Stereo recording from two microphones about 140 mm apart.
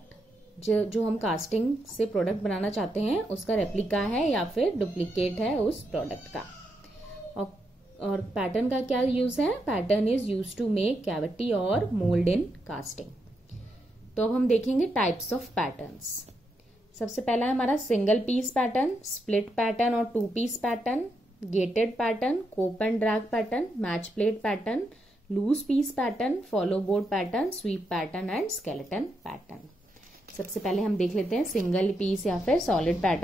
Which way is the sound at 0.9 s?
5° right (ahead or behind).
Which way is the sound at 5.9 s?
Centre (ahead or behind).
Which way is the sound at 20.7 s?
10° left (ahead or behind).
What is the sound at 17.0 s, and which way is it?
A woman's voice, centre (ahead or behind).